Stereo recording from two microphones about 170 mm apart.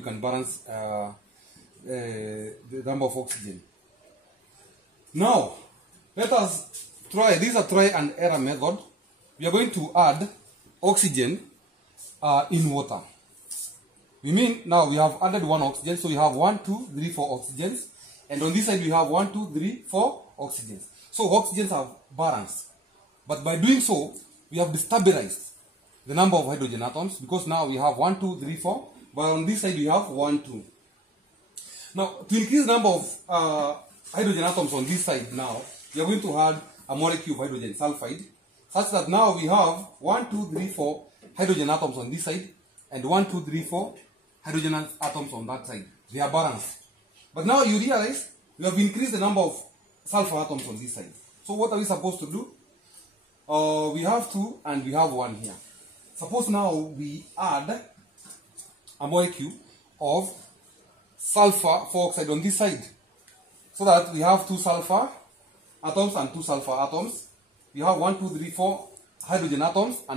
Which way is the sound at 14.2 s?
30° right (ahead or behind).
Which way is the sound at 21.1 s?
35° right (ahead or behind).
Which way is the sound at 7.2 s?
50° right (ahead or behind).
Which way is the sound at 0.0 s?
45° right (ahead or behind).